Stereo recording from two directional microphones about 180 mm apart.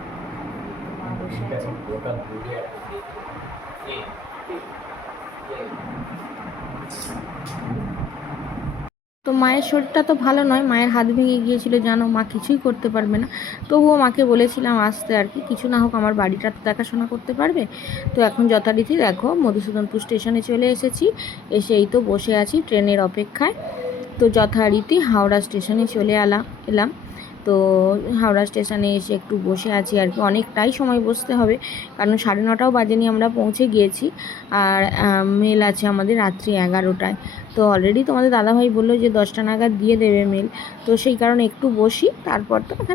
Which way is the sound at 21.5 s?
20° left (ahead or behind).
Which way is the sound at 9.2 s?
20° left (ahead or behind).